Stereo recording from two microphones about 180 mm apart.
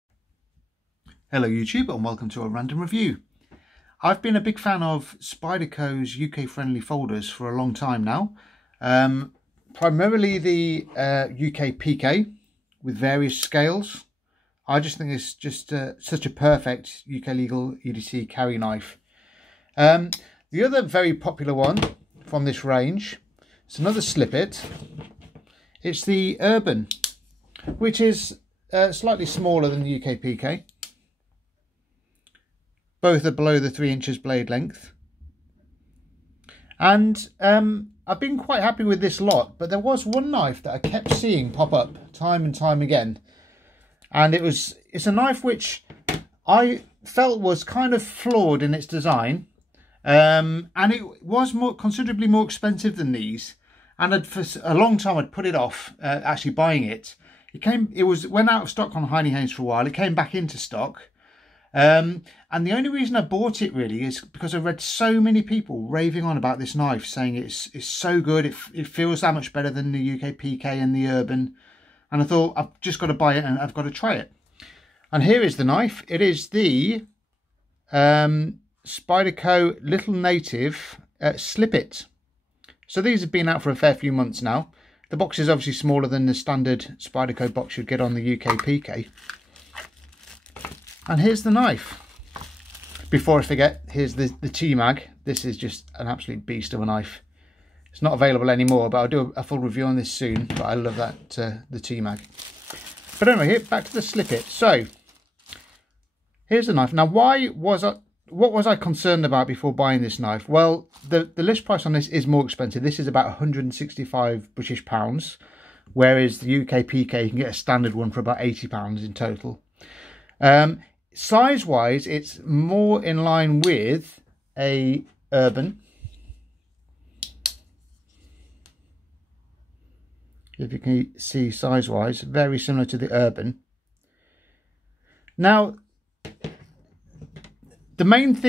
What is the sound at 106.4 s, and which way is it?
Speech, 10° right (ahead or behind).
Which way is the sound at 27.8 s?
25° right (ahead or behind).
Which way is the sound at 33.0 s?
5° right (ahead or behind).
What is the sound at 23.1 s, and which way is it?
Speech, centre (ahead or behind).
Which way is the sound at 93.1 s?
Centre (ahead or behind).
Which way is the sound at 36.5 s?
10° right (ahead or behind).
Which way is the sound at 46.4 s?
20° right (ahead or behind).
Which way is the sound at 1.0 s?
Centre (ahead or behind).